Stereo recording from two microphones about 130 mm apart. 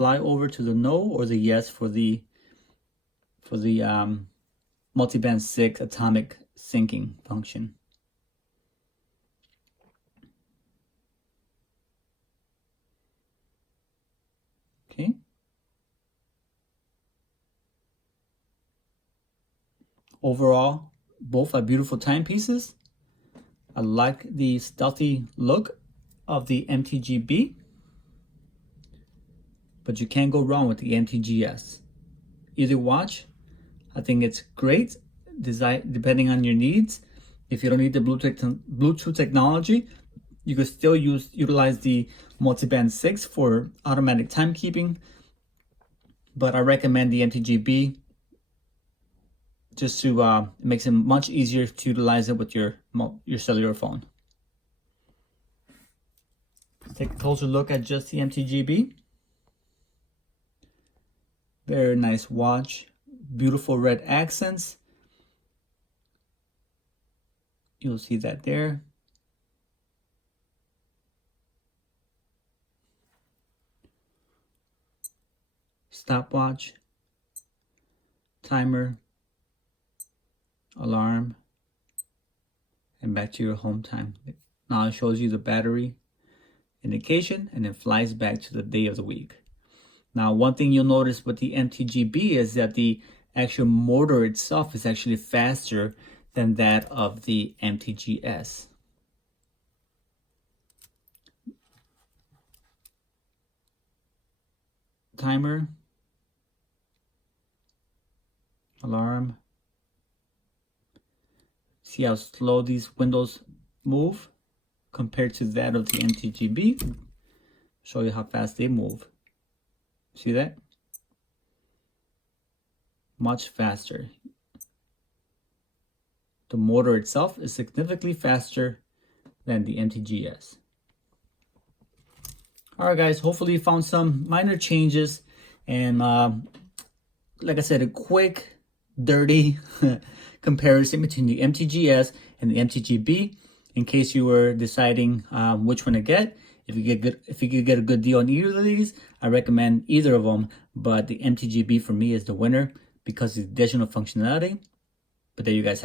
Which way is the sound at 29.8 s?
45° right (ahead or behind).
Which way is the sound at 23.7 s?
50° right (ahead or behind).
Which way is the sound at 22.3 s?
45° right (ahead or behind).